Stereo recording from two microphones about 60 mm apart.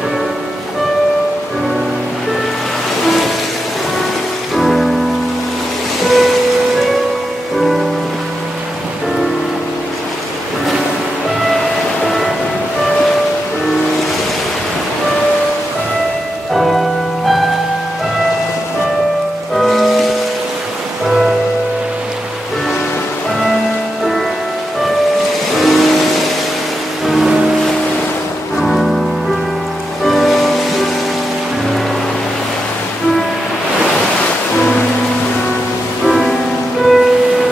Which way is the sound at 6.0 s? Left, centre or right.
Centre.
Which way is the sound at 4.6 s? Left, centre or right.
Centre.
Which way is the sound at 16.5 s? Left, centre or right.
Centre.